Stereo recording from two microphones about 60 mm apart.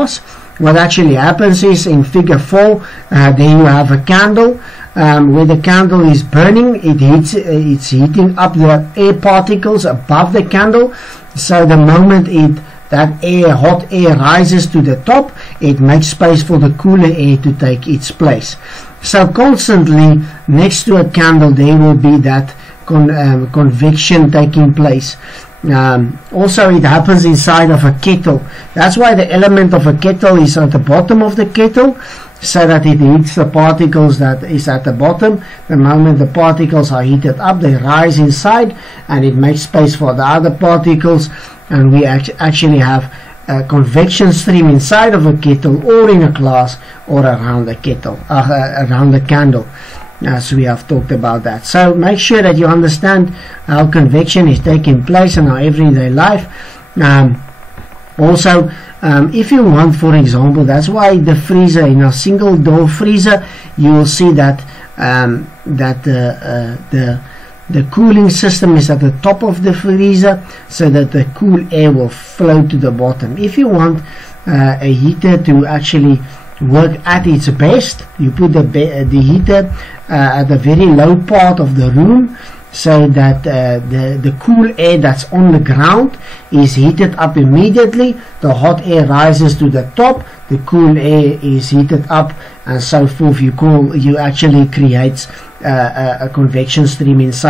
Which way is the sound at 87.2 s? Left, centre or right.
Centre.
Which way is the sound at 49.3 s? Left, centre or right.
Centre.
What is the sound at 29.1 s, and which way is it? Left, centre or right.
Speech, centre.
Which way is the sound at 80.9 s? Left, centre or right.
Left.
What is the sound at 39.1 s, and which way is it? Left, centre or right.
A man's voice, centre.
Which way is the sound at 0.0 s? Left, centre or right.
Centre.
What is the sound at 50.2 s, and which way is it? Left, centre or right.
A man's voice, centre.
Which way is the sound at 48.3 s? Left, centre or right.
Centre.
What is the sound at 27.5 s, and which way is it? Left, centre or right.
Speech, centre.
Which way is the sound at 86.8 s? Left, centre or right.
Centre.